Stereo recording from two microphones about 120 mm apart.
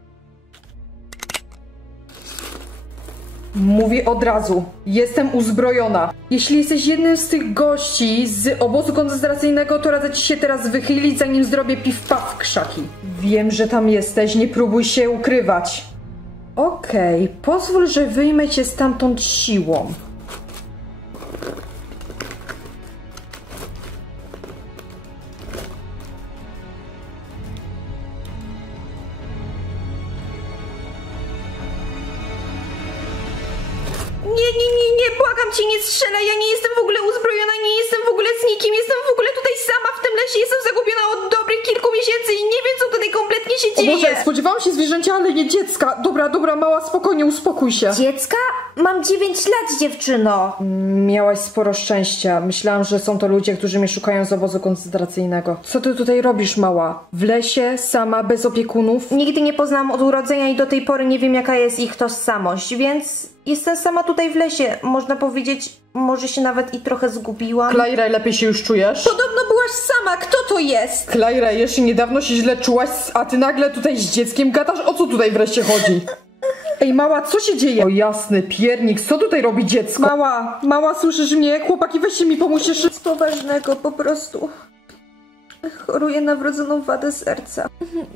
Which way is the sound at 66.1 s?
30° left (ahead or behind).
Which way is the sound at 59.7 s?
35° left (ahead or behind).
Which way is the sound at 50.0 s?
10° left (ahead or behind).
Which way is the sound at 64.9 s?
30° left (ahead or behind).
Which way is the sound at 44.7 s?
5° left (ahead or behind).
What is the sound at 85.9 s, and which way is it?
A woman's voice, 15° left (ahead or behind).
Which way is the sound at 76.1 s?
10° left (ahead or behind).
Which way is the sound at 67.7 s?
5° left (ahead or behind).